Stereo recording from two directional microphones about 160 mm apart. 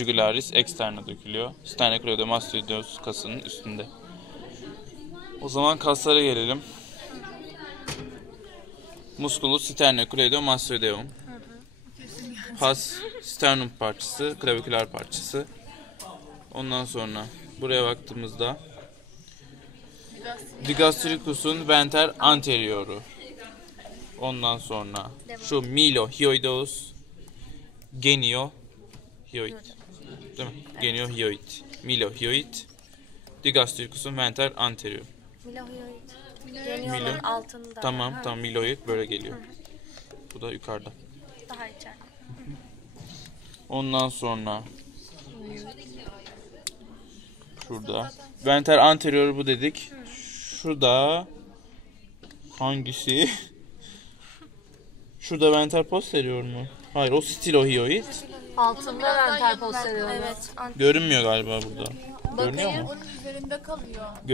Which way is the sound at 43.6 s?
40° right (ahead or behind).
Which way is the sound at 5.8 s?
40° right (ahead or behind).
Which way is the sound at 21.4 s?
40° right (ahead or behind).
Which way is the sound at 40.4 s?
45° right (ahead or behind).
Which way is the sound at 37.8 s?
40° right (ahead or behind).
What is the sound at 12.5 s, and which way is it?
A man's voice, 45° right (ahead or behind).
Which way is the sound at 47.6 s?
40° right (ahead or behind).